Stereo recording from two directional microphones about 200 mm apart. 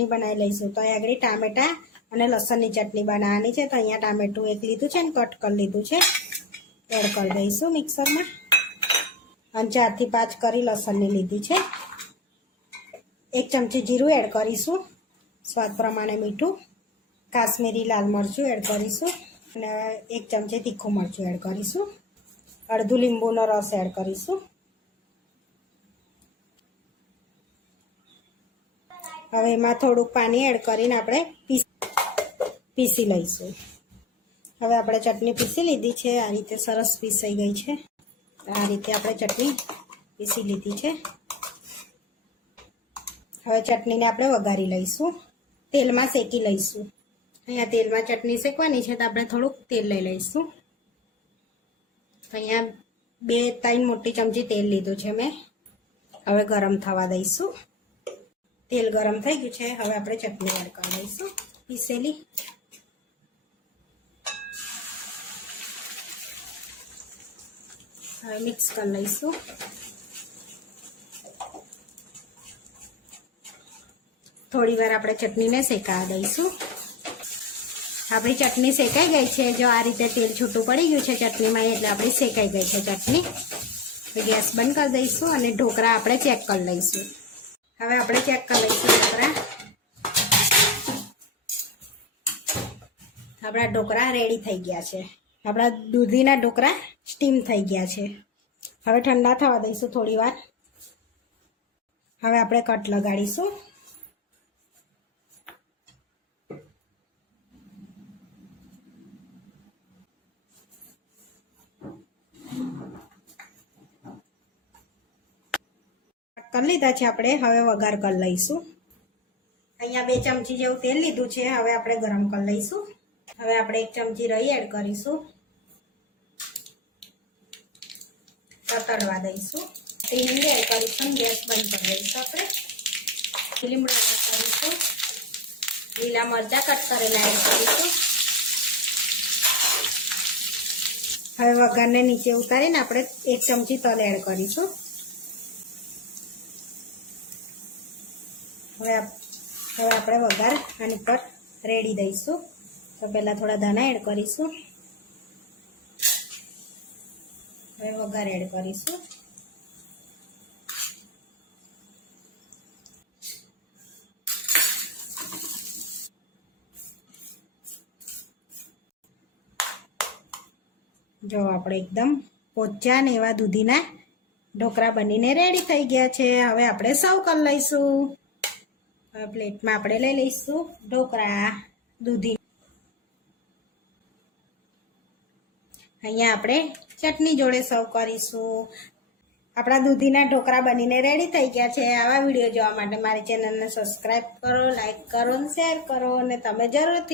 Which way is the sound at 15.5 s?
40° left (ahead or behind).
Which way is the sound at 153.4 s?
55° left (ahead or behind).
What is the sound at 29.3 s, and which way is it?
A woman's voice, 40° left (ahead or behind).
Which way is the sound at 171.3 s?
55° left (ahead or behind).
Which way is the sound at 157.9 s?
60° left (ahead or behind).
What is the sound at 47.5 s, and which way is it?
Speech, 35° left (ahead or behind).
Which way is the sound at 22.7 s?
10° left (ahead or behind).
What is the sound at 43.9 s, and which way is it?
Speech, 25° left (ahead or behind).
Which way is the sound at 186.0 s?
50° left (ahead or behind).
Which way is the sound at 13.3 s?
20° left (ahead or behind).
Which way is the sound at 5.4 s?
50° left (ahead or behind).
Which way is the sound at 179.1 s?
60° left (ahead or behind).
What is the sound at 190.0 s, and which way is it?
A woman's voice, 40° left (ahead or behind).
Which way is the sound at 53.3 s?
35° left (ahead or behind).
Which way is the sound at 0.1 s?
50° left (ahead or behind).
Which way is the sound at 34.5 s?
30° left (ahead or behind).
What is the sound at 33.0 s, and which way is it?
A woman's voice, 25° left (ahead or behind).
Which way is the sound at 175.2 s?
55° left (ahead or behind).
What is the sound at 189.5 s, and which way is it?
A woman's voice, 55° left (ahead or behind).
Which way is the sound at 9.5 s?
20° left (ahead or behind).